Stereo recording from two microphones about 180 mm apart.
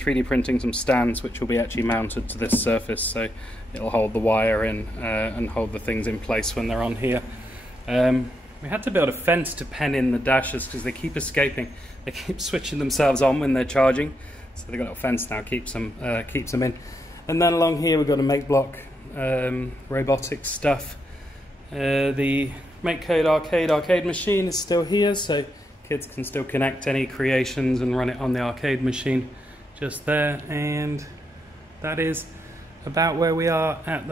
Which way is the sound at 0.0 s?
5° left (ahead or behind).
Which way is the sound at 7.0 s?
10° right (ahead or behind).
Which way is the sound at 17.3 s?
15° left (ahead or behind).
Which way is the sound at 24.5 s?
20° left (ahead or behind).